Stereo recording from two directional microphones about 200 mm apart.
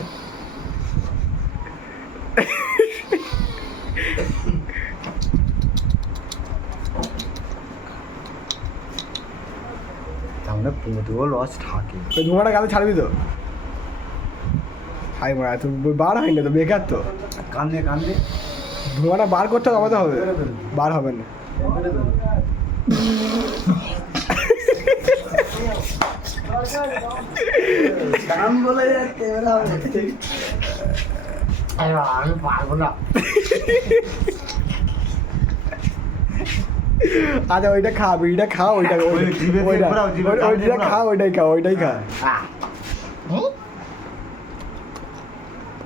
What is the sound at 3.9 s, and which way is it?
Beatboxing, 5° left (ahead or behind).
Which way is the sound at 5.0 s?
20° right (ahead or behind).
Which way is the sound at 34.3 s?
5° left (ahead or behind).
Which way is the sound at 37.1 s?
Centre (ahead or behind).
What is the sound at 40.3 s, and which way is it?
Speech, 5° right (ahead or behind).